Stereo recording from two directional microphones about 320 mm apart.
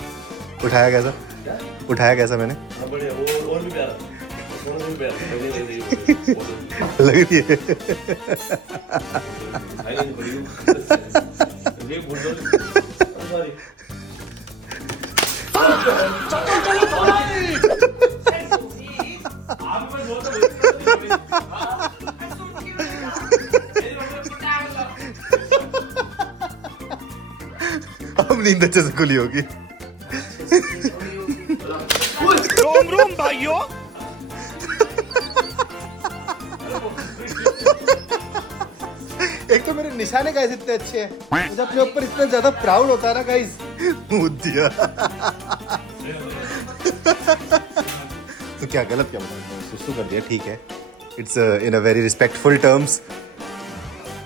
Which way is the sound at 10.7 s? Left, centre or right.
Centre.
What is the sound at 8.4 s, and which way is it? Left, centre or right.
Speech, centre.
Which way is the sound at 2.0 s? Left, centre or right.
Right.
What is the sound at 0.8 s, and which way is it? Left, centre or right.
Speech, right.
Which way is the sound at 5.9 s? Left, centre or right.
Right.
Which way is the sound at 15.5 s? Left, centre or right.
Centre.